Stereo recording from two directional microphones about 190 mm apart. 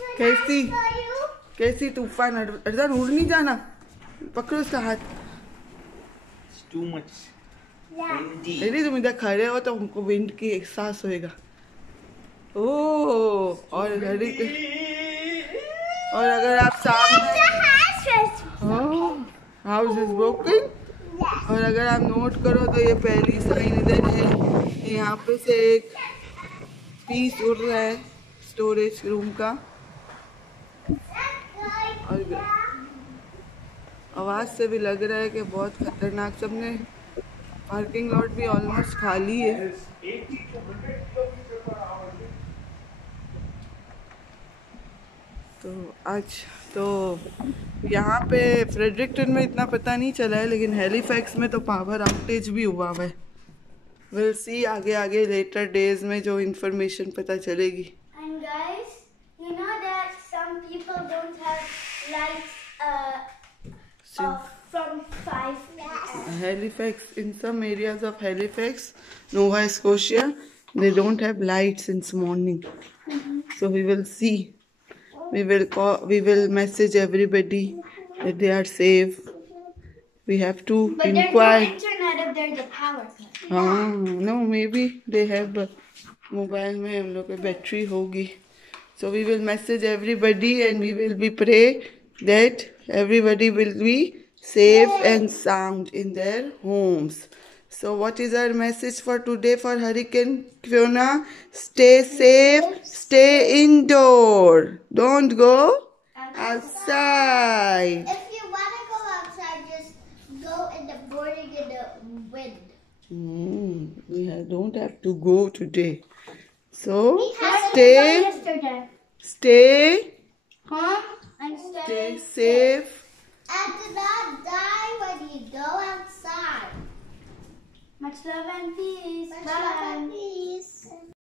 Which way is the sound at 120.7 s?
10° left (ahead or behind).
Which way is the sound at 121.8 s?
5° left (ahead or behind).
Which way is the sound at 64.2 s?
Centre (ahead or behind).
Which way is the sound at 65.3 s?
Centre (ahead or behind).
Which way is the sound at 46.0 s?
Centre (ahead or behind).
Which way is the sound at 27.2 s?
Centre (ahead or behind).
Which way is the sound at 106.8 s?
5° left (ahead or behind).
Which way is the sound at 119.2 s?
10° left (ahead or behind).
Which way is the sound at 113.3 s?
25° left (ahead or behind).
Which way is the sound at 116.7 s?
5° left (ahead or behind).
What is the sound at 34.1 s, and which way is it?
Speech, 5° left (ahead or behind).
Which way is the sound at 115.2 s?
5° left (ahead or behind).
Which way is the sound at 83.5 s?
Centre (ahead or behind).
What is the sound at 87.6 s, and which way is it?
Speech, 5° left (ahead or behind).